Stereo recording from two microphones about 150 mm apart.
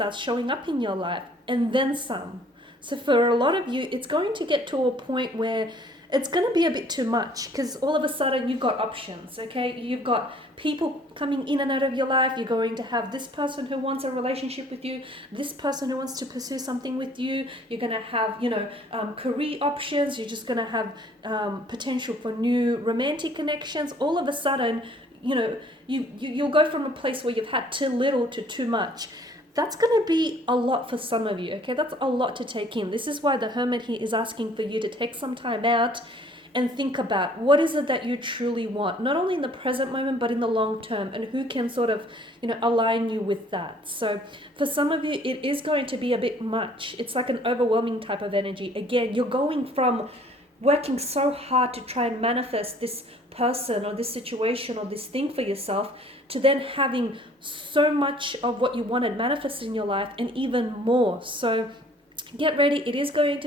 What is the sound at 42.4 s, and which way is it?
A woman's voice, 30° right (ahead or behind).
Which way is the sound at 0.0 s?
30° right (ahead or behind).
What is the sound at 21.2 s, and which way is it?
A woman's voice, 30° right (ahead or behind).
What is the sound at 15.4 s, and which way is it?
A woman's voice, 30° right (ahead or behind).